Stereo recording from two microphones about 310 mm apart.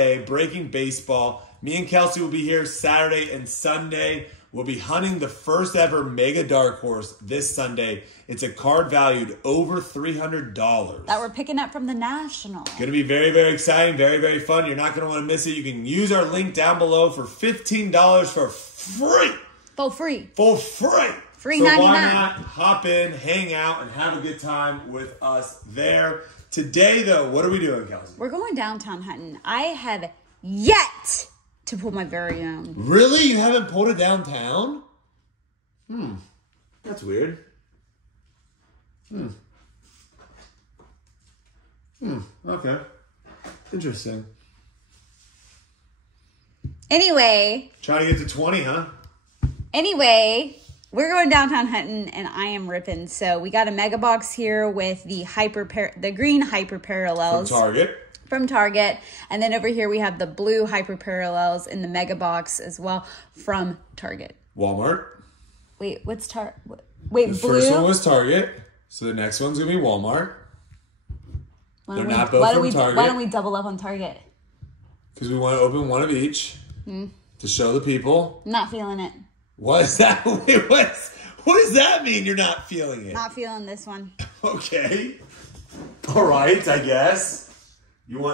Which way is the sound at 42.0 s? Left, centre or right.
Left.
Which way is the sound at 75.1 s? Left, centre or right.
Centre.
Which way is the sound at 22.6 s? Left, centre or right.
Left.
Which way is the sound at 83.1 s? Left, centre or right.
Centre.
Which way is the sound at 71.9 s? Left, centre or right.
Centre.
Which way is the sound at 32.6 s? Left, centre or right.
Left.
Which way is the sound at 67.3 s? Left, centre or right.
Centre.